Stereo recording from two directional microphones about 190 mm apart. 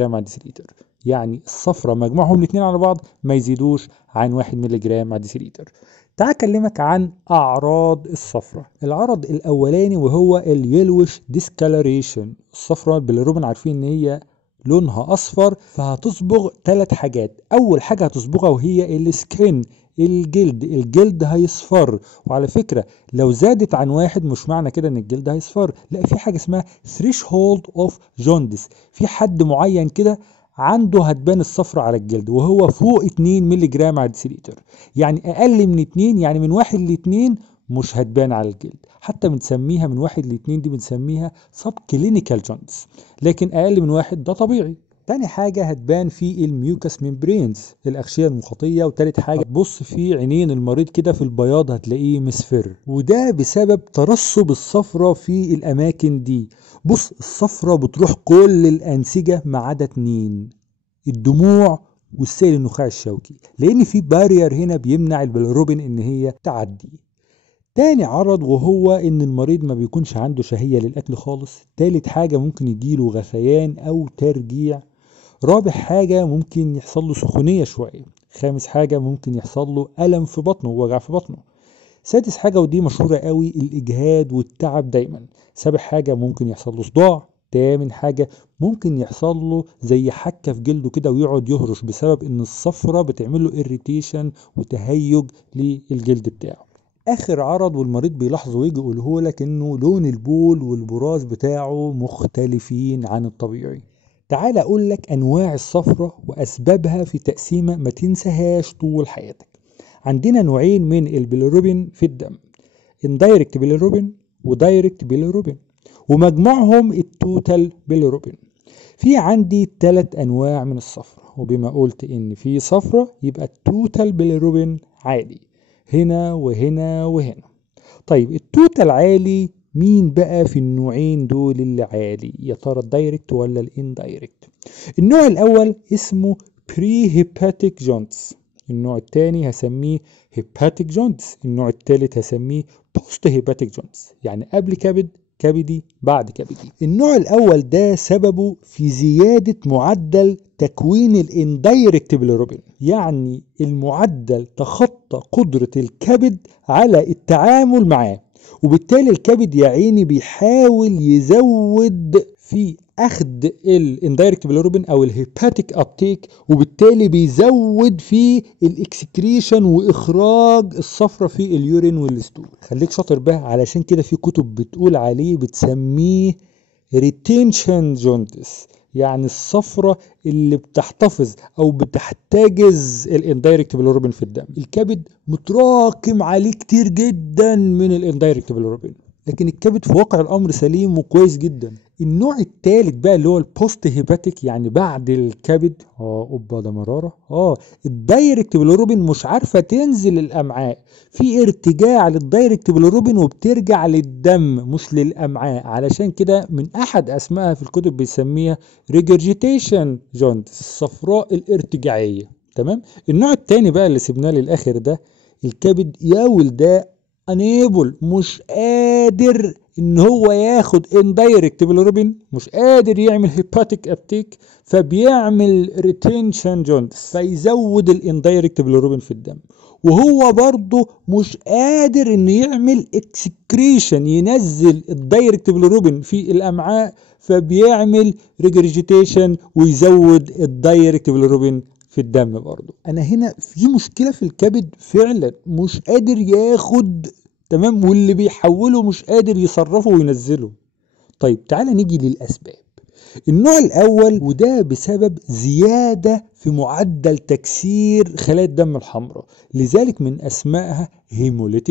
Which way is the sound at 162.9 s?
45° left (ahead or behind).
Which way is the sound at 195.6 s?
20° left (ahead or behind).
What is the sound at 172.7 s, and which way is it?
A man's voice, 30° left (ahead or behind).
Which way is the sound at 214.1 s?
30° left (ahead or behind).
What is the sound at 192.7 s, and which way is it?
Speech, 40° left (ahead or behind).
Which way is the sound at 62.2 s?
25° left (ahead or behind).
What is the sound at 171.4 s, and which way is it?
Speech, 15° left (ahead or behind).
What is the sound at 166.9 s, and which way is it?
A man's voice, 25° left (ahead or behind).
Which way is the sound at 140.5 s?
40° left (ahead or behind).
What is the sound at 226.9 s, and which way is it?
Speech, 25° left (ahead or behind).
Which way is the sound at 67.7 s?
30° left (ahead or behind).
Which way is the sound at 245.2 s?
25° left (ahead or behind).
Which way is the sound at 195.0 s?
40° left (ahead or behind).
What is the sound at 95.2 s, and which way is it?
A man's voice, 25° left (ahead or behind).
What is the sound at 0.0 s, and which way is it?
Speech, 25° left (ahead or behind).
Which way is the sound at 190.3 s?
35° left (ahead or behind).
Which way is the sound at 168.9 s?
40° left (ahead or behind).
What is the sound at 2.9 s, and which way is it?
Speech, 25° left (ahead or behind).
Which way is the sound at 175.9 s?
35° left (ahead or behind).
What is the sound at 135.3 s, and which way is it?
Speech, 30° left (ahead or behind).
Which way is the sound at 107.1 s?
20° left (ahead or behind).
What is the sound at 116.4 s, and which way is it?
A man's voice, 45° left (ahead or behind).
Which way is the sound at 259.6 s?
30° left (ahead or behind).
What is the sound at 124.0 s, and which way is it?
Speech, 25° left (ahead or behind).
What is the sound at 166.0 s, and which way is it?
Speech, 20° left (ahead or behind).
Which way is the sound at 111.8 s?
30° left (ahead or behind).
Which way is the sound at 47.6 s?
25° left (ahead or behind).